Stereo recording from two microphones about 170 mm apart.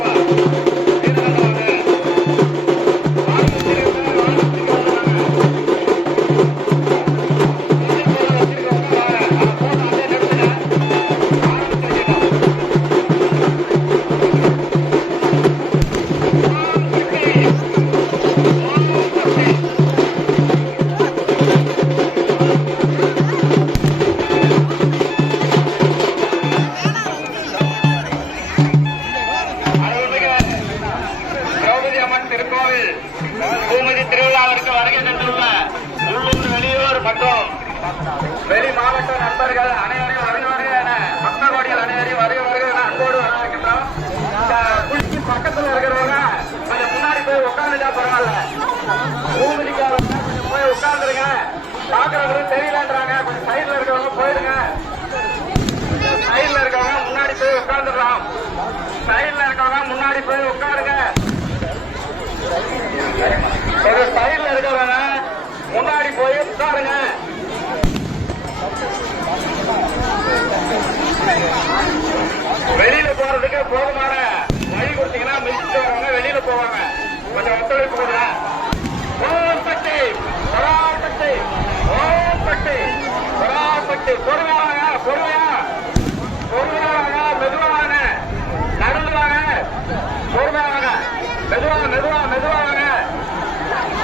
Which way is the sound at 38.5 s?
Centre (ahead or behind).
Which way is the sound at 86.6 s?
Centre (ahead or behind).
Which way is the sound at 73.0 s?
Centre (ahead or behind).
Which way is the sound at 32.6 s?
75° right (ahead or behind).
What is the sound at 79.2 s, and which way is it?
Run, centre (ahead or behind).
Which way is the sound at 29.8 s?
55° right (ahead or behind).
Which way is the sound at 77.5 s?
Centre (ahead or behind).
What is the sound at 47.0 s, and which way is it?
Chatter, centre (ahead or behind).